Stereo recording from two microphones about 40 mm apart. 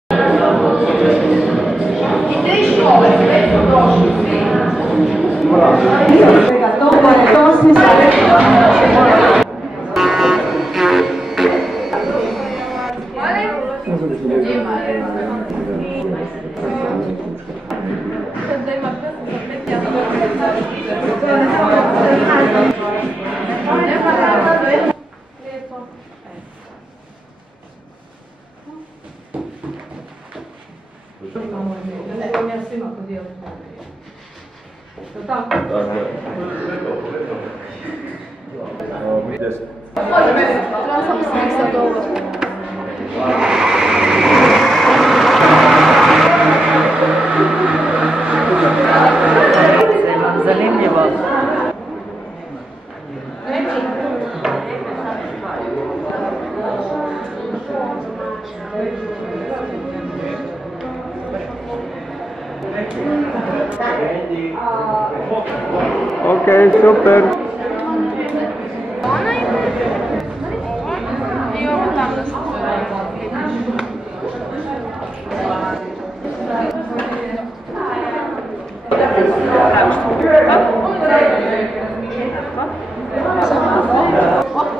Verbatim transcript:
I três escolas, bem próximos, zanimljivo. Ok, super. I ovo tamo da se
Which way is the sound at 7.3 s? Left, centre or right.
Left.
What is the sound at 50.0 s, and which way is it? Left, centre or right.
A capella, right.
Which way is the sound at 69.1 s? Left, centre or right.
Centre.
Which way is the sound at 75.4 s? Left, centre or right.
Centre.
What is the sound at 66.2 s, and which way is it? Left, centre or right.
A man's voice, left.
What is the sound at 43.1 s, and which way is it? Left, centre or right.
Vehicle, centre.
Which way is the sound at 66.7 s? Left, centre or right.
Left.